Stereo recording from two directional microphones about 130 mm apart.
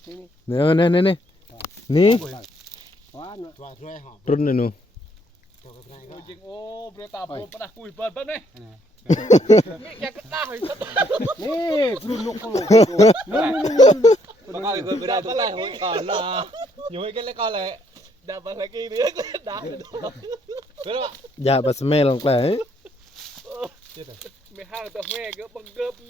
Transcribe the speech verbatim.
nè nè nè nè ní run này nụ ô bữa tao bữa bắt cùi bớt bớt đấy cái cái đá hơi sắt nè run nục không mà coi người đây tôi lại hồi còn là nhiều cái lấy coi lại đã bắt lại cái đĩa đá dạ bà smell lắm đấy mày hai tao mẹ cứ bằng gấp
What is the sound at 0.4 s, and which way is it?
Speech, 40° left (ahead or behind).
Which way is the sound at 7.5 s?
10° left (ahead or behind).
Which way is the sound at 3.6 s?
70° left (ahead or behind).